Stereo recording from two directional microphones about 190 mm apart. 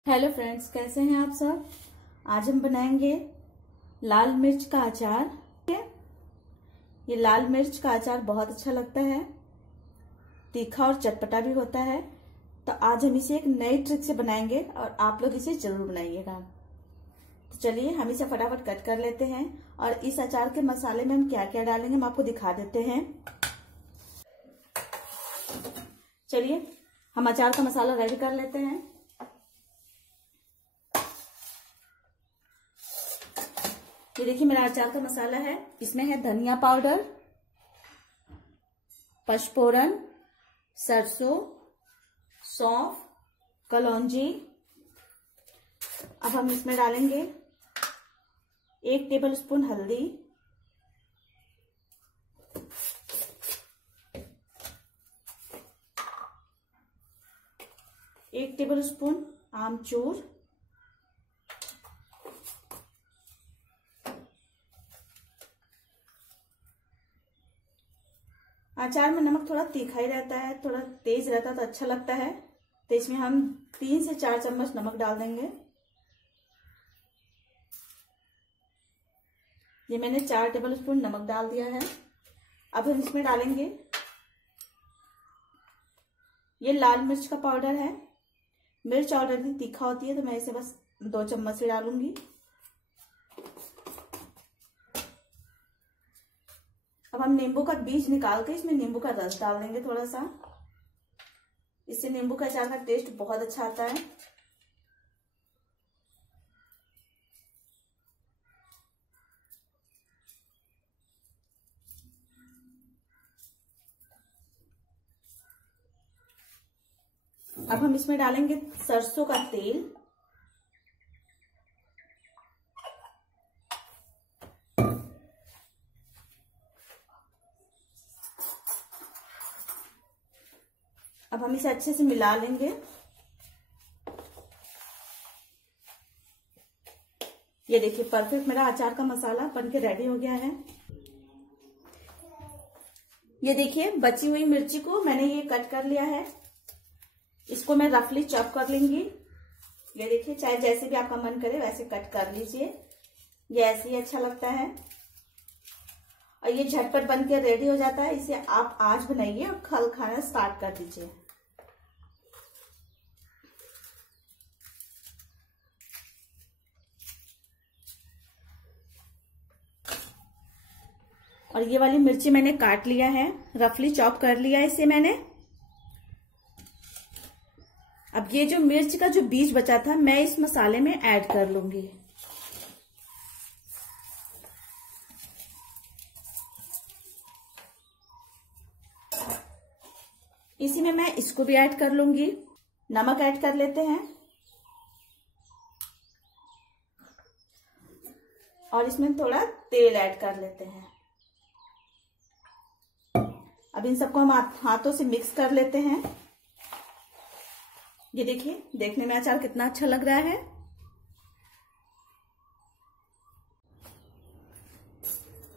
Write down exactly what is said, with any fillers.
Hello friends, कैसे हैं आप सब। आज हम बनाएंगे लाल मिर्च का अचार। ये लाल मिर्च का अचार बहुत अच्छा लगता है, तीखा और चटपटा भी होता है। तो आज हम इसे एक नई ट्रिक से बनाएंगे और आप लोग इसे जरूर बनाइएगा। तो चलिए हम इसे फटाफट कट कर लेते हैं और इस अचार के मसाले में हम क्या क्या डालेंगे हम आपको दिखा देते हैं। चलिए हम अचार का मसाला रेडी कर लेते हैं। ये देखिए मेरा अचार का मसाला है। इसमें है धनिया पाउडर, पचफोरन, सरसों, सौंफ, कलौंजी। अब हम इसमें डालेंगे एक टेबल स्पून हल्दी, एक टेबल स्पून आमचूर, अचार में नमक थोड़ा तीखा ही रहता है, थोड़ा तेज रहता है तो अच्छा लगता है। तो इसमें हम तीन से चार चम्मच नमक डाल देंगे। ये मैंने चार टेबल स्पून नमक डाल दिया है। अब हम इसमें डालेंगे ये लाल मिर्च का पाउडर है। मिर्च ऑलरेडी तीखा होती है तो मैं इसे बस दो चम्मच से डालूंगी। अब हम नींबू का बीज निकाल के इसमें नींबू का रस डाल देंगे थोड़ा सा। इससे नींबू का अचार का टेस्ट बहुत अच्छा आता है। अब हम इसमें डालेंगे सरसों का तेल, अब हम इसे अच्छे से मिला लेंगे। ये देखिए परफेक्ट मेरा अचार का मसाला बनके रेडी हो गया है। ये देखिए बची हुई मिर्ची को मैंने ये कट कर लिया है। इसको मैं रफली चॉप कर लूंगी। ये देखिए चाहे जैसे भी आपका मन करे वैसे कट कर लीजिए, ये ऐसे ही अच्छा लगता है और ये झटपट बनके रेडी हो जाता है। इसे आप आज बनाइए और कल खाना स्टार्ट कर दीजिए। और ये वाली मिर्ची मैंने काट लिया है, रफली चॉप कर लिया है इसे मैंने। अब ये जो मिर्च का जो बीज बचा था मैं इस मसाले में ऐड कर लूंगी। इसी में मैं इसको भी ऐड कर लूंगी। नमक ऐड कर लेते हैं और इसमें थोड़ा तेल ऐड कर लेते हैं। अब इन सबको हम हाथों से मिक्स कर लेते हैं। ये देखिए देखने में अचार कितना अच्छा लग रहा है।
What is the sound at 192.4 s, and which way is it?
Music, 20° left (ahead or behind).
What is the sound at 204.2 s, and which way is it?
A woman's voice, 25° left (ahead or behind).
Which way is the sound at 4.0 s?
30° left (ahead or behind).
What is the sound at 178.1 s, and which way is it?
A woman's voice, 45° left (ahead or behind).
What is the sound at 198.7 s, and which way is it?
A woman's voice, 25° left (ahead or behind).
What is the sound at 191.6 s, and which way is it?
Speech, 45° left (ahead or behind).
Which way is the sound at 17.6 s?
30° left (ahead or behind).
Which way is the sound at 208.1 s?
35° left (ahead or behind).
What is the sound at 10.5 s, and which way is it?
A woman's voice, 30° left (ahead or behind).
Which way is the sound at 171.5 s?
35° left (ahead or behind).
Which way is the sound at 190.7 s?
35° left (ahead or behind).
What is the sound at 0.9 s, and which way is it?
A woman's voice, 25° left (ahead or behind).